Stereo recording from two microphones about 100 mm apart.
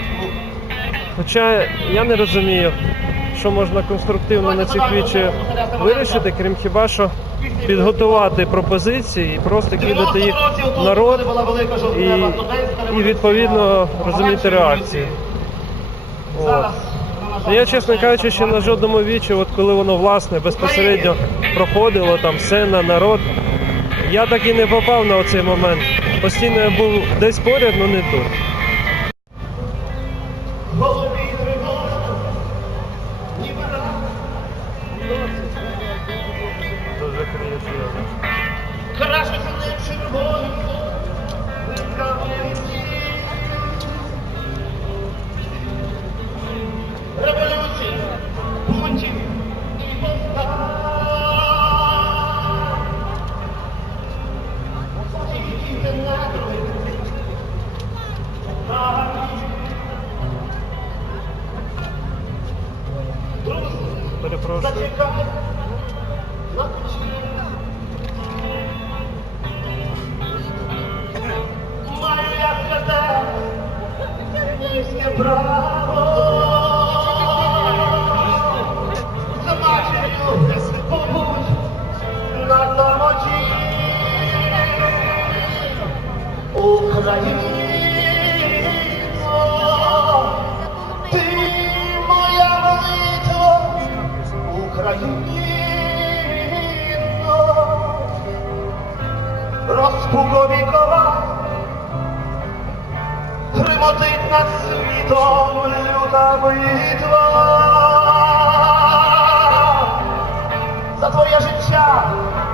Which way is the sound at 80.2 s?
45° right (ahead or behind).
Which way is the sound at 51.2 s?
45° right (ahead or behind).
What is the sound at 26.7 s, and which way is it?
Speech, centre (ahead or behind).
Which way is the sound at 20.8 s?
25° left (ahead or behind).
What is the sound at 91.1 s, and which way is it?
Music, 50° right (ahead or behind).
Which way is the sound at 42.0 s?
15° right (ahead or behind).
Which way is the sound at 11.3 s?
Centre (ahead or behind).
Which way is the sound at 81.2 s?
55° right (ahead or behind).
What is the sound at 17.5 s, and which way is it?
Speech, 25° left (ahead or behind).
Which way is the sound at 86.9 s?
50° right (ahead or behind).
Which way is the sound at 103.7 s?
40° right (ahead or behind).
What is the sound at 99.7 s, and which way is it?
Music, 30° right (ahead or behind).